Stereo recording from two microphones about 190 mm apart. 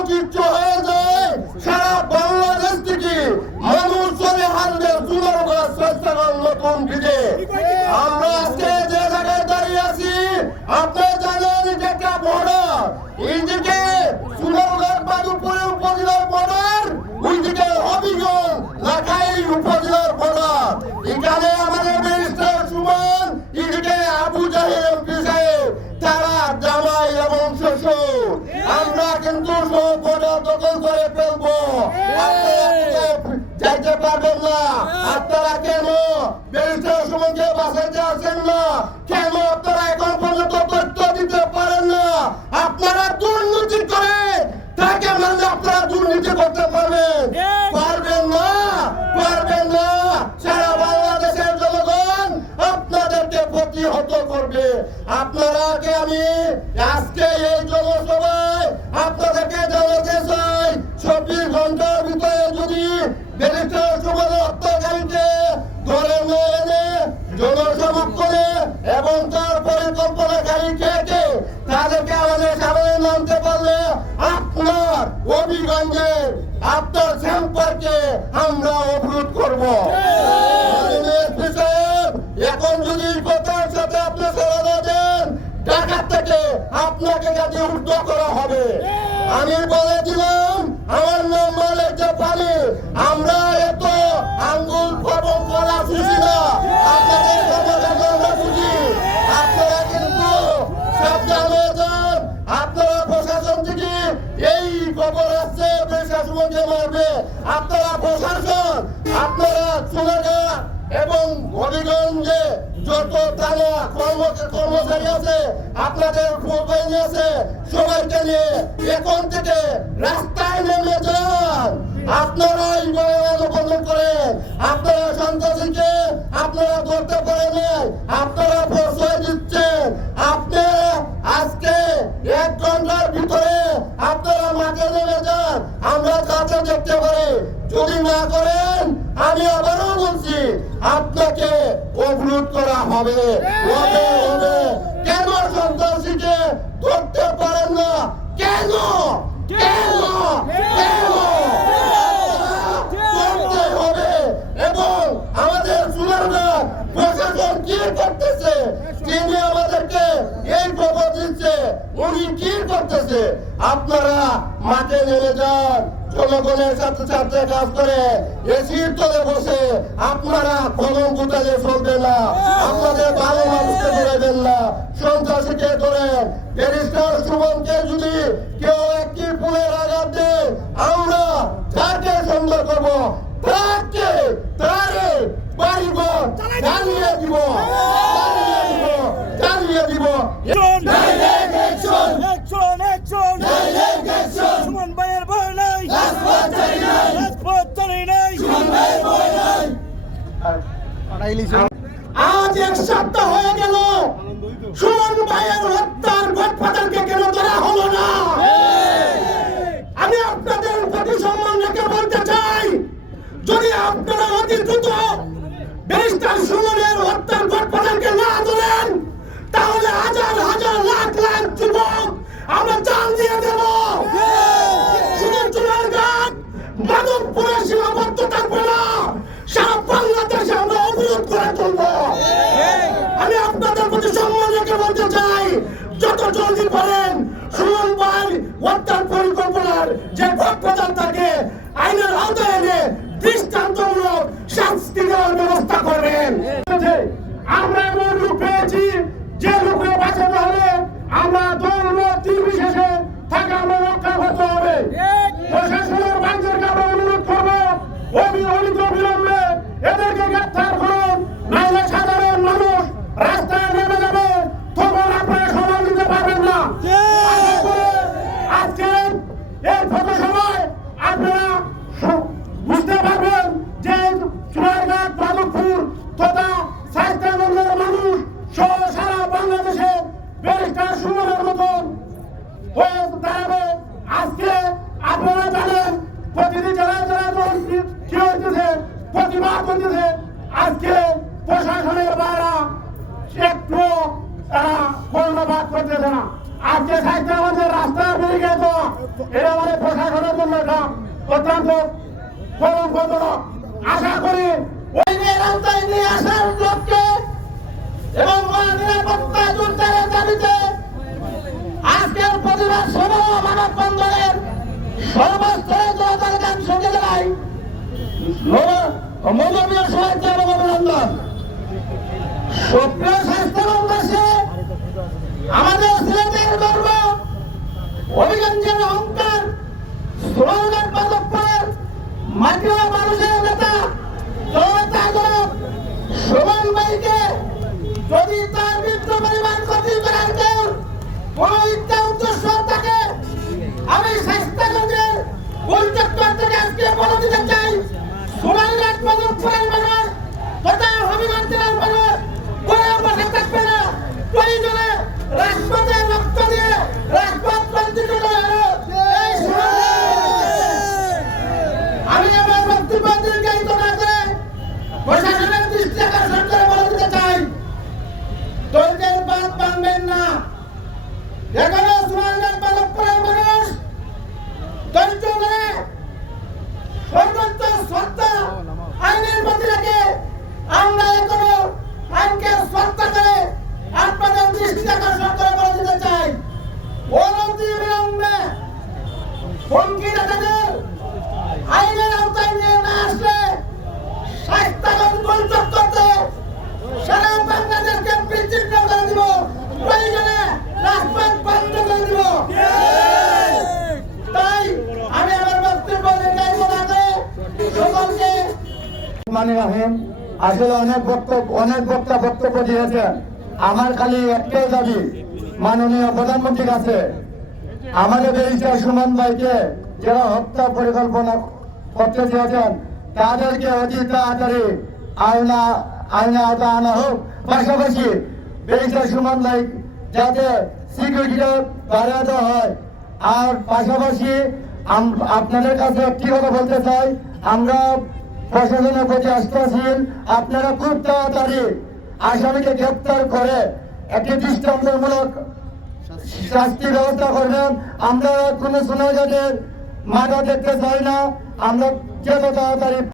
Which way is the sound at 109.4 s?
Centre (ahead or behind).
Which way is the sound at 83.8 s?
Centre (ahead or behind).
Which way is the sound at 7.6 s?
20° left (ahead or behind).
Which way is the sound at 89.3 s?
Centre (ahead or behind).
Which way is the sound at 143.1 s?
Centre (ahead or behind).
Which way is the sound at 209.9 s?
Centre (ahead or behind).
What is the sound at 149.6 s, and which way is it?
Crowd, centre (ahead or behind).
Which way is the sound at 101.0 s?
Centre (ahead or behind).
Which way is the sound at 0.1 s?
Centre (ahead or behind).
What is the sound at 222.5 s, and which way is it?
Crowd, centre (ahead or behind).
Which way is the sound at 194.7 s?
15° left (ahead or behind).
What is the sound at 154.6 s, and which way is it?
Battle cry, 5° right (ahead or behind).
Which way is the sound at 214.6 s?
Centre (ahead or behind).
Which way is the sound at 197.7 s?
30° left (ahead or behind).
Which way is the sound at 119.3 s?
Centre (ahead or behind).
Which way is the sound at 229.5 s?
Centre (ahead or behind).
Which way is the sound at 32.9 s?
5° right (ahead or behind).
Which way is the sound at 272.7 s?
5° right (ahead or behind).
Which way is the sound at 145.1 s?
5° right (ahead or behind).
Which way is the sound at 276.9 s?
Centre (ahead or behind).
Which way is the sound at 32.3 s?
45° right (ahead or behind).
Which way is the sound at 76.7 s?
Centre (ahead or behind).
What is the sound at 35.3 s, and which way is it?
A man's voice, centre (ahead or behind).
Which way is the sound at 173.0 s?
Centre (ahead or behind).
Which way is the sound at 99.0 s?
55° right (ahead or behind).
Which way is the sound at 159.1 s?
5° right (ahead or behind).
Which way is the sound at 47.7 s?
5° right (ahead or behind).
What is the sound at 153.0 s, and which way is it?
Crowd, 30° left (ahead or behind).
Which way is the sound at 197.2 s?
10° left (ahead or behind).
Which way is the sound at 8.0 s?
Centre (ahead or behind).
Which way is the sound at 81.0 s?
5° right (ahead or behind).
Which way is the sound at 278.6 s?
Centre (ahead or behind).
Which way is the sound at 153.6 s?
Centre (ahead or behind).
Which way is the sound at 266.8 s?
35° right (ahead or behind).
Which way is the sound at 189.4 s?
5° right (ahead or behind).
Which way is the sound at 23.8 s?
Centre (ahead or behind).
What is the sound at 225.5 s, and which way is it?
Music, 5° right (ahead or behind).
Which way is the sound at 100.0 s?
35° right (ahead or behind).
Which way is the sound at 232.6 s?
Centre (ahead or behind).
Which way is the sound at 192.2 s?
30° right (ahead or behind).